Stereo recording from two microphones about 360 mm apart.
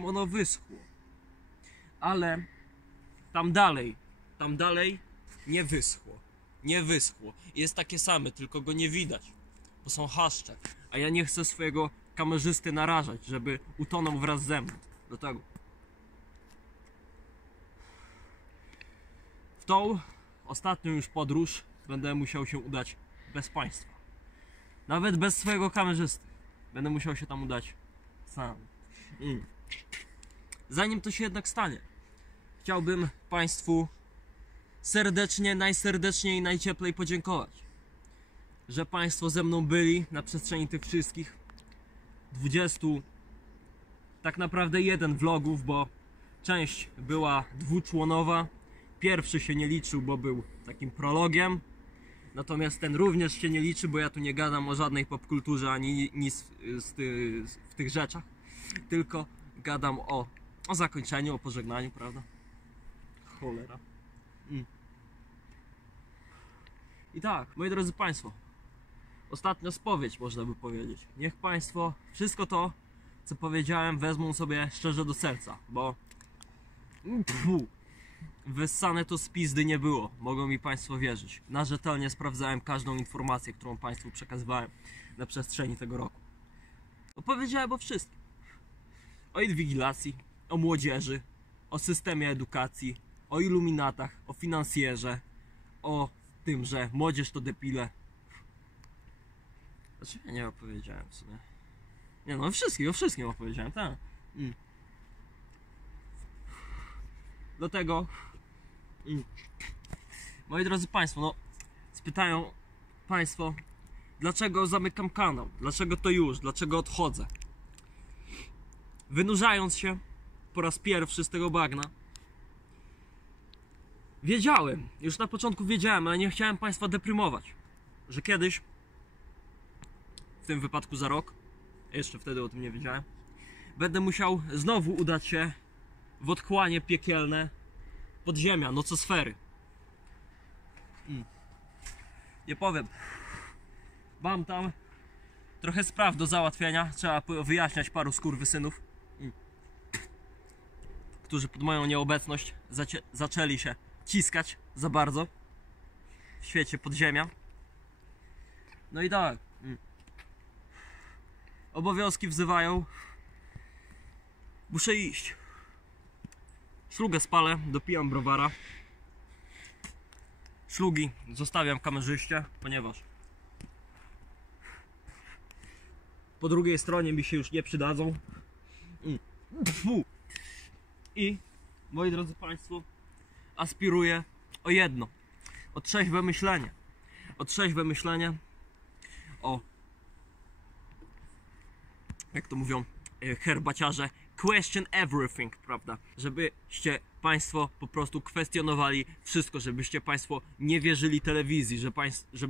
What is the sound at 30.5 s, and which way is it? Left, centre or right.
Speech, centre.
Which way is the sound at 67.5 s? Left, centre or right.
Centre.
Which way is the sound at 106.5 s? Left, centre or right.
Centre.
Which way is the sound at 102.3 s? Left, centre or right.
Centre.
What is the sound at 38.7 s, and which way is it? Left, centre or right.
Speech, centre.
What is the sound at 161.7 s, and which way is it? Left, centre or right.
Speech, centre.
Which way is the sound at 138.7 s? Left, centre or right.
Centre.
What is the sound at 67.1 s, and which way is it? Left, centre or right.
Speech, centre.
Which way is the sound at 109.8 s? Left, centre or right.
Centre.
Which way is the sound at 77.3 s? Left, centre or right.
Centre.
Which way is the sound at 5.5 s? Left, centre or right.
Left.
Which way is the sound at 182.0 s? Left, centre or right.
Centre.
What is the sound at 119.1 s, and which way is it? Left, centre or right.
Speech, centre.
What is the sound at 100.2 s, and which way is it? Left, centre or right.
A man's voice, centre.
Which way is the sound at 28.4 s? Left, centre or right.
Centre.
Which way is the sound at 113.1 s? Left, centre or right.
Centre.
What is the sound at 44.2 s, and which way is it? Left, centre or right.
Speech, centre.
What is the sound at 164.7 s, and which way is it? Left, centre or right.
A man's voice, centre.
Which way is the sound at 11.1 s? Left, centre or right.
Centre.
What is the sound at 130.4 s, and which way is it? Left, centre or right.
Speech, centre.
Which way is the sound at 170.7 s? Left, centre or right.
Centre.